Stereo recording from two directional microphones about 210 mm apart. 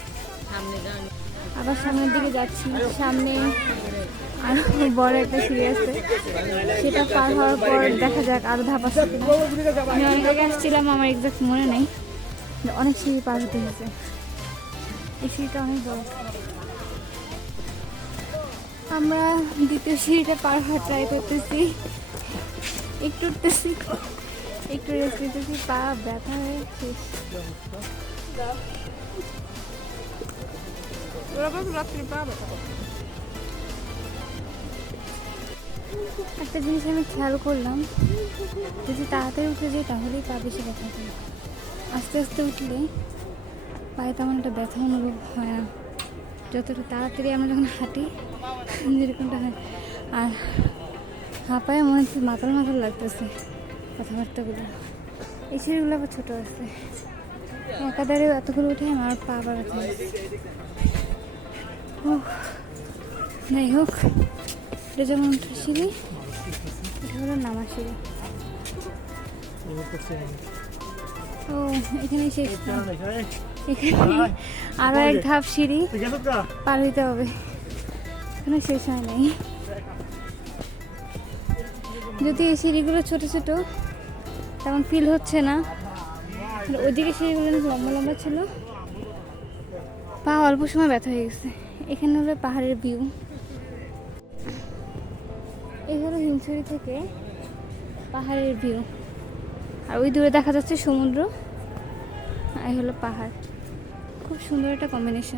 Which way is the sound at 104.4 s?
35° right (ahead or behind).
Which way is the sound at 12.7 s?
20° right (ahead or behind).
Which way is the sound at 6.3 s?
40° right (ahead or behind).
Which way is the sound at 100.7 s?
20° left (ahead or behind).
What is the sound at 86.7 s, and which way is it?
Speech, 30° right (ahead or behind).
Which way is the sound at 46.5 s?
40° right (ahead or behind).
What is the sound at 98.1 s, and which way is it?
Speech, 25° right (ahead or behind).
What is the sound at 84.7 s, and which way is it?
Speech, 10° right (ahead or behind).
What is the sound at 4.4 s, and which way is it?
Speech, 15° right (ahead or behind).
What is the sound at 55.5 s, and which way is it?
A woman's voice, 10° right (ahead or behind).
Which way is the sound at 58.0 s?
10° right (ahead or behind).